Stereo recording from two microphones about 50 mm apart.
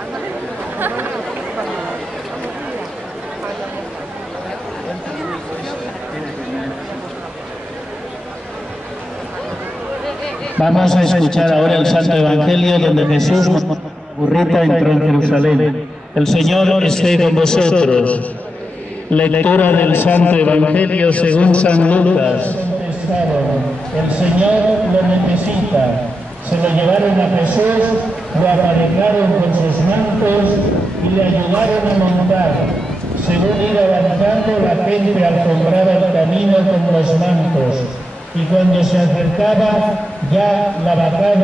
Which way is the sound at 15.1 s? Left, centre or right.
Centre.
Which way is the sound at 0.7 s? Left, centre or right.
Right.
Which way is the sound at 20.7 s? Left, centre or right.
Left.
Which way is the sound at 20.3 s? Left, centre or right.
Left.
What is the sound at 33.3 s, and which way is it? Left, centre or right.
A man's voice, right.